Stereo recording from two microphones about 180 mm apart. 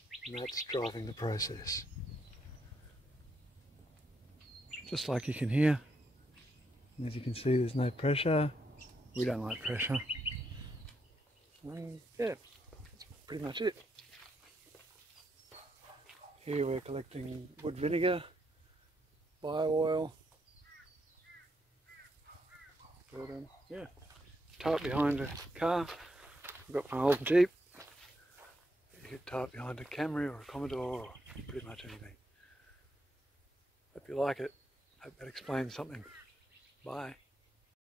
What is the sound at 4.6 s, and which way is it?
Speech, centre (ahead or behind).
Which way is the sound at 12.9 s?
20° right (ahead or behind).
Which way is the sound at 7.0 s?
30° left (ahead or behind).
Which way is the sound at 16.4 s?
35° right (ahead or behind).